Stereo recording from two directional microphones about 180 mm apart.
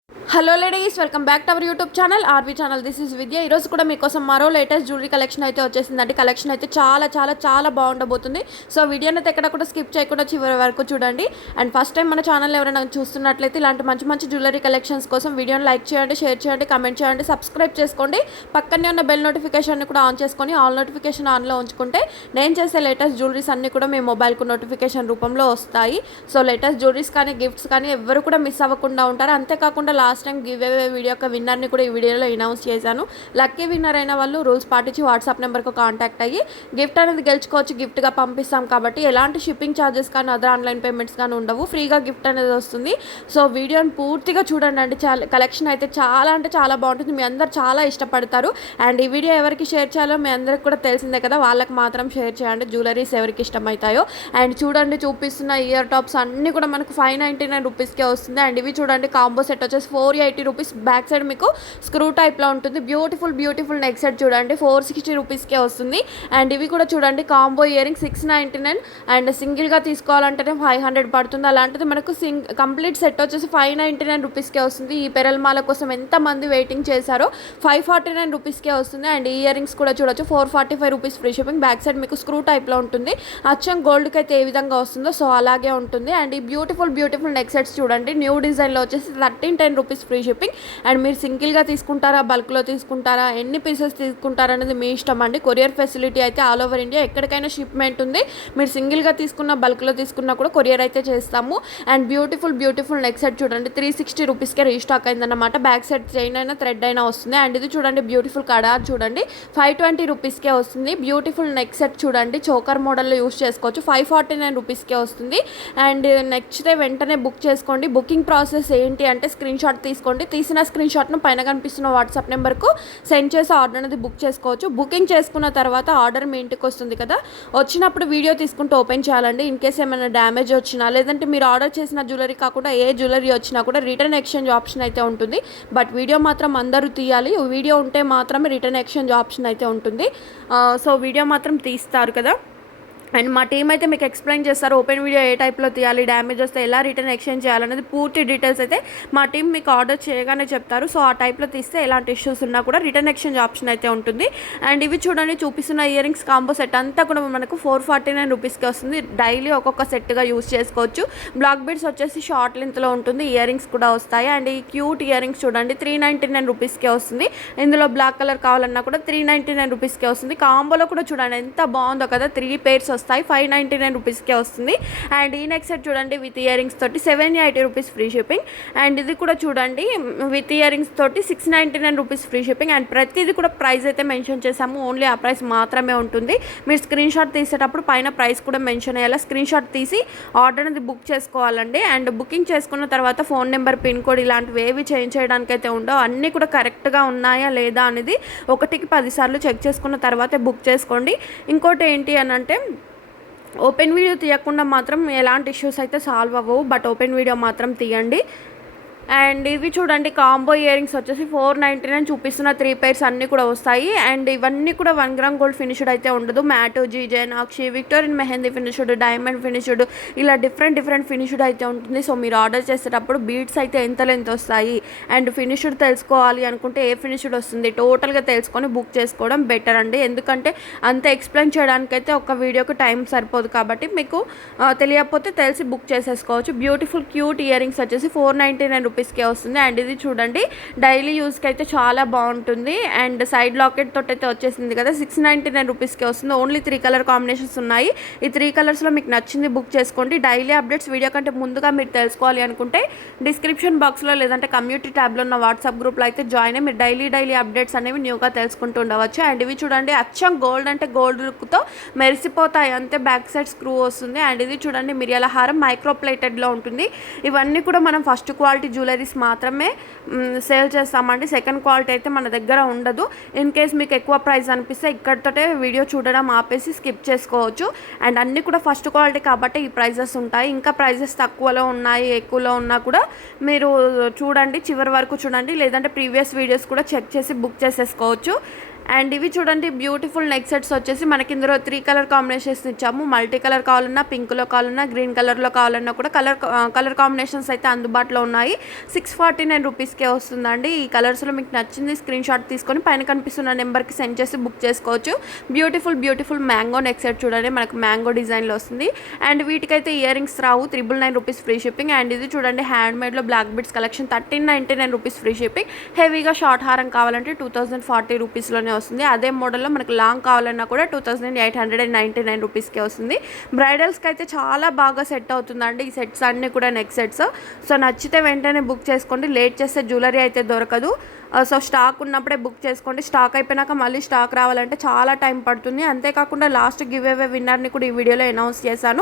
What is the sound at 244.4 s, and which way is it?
A woman's voice, 15° left (ahead or behind).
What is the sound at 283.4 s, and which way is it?
A woman's voice, 15° left (ahead or behind).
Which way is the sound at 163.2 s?
15° left (ahead or behind).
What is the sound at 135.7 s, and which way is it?
A woman's voice, 35° left (ahead or behind).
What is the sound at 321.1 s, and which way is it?
A woman's voice, 15° left (ahead or behind).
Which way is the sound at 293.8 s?
10° left (ahead or behind).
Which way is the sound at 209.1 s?
5° left (ahead or behind).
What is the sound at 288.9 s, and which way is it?
A woman's voice, 15° left (ahead or behind).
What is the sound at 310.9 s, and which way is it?
A woman's voice, 15° left (ahead or behind).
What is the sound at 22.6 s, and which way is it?
A woman's voice, 30° left (ahead or behind).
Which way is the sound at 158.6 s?
15° left (ahead or behind).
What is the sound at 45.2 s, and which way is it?
A woman's voice, 30° left (ahead or behind).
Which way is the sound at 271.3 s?
20° left (ahead or behind).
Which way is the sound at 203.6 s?
20° left (ahead or behind).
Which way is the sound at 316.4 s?
5° left (ahead or behind).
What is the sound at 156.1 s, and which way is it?
A woman's voice, centre (ahead or behind).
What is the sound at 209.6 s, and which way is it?
A woman's voice, 10° right (ahead or behind).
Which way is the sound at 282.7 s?
20° left (ahead or behind).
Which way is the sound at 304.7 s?
Centre (ahead or behind).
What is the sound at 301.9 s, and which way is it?
A woman's voice, 20° left (ahead or behind).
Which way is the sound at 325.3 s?
Centre (ahead or behind).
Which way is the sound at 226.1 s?
20° left (ahead or behind).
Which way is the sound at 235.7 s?
5° right (ahead or behind).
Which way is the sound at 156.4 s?
10° left (ahead or behind).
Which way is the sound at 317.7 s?
15° left (ahead or behind).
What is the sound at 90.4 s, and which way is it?
A woman's voice, 35° left (ahead or behind).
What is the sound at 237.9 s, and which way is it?
A woman's voice, 15° left (ahead or behind).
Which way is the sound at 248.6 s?
20° left (ahead or behind).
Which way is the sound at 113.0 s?
25° left (ahead or behind).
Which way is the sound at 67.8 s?
25° left (ahead or behind).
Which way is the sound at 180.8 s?
10° left (ahead or behind).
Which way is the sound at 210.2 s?
5° left (ahead or behind).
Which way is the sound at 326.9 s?
20° left (ahead or behind).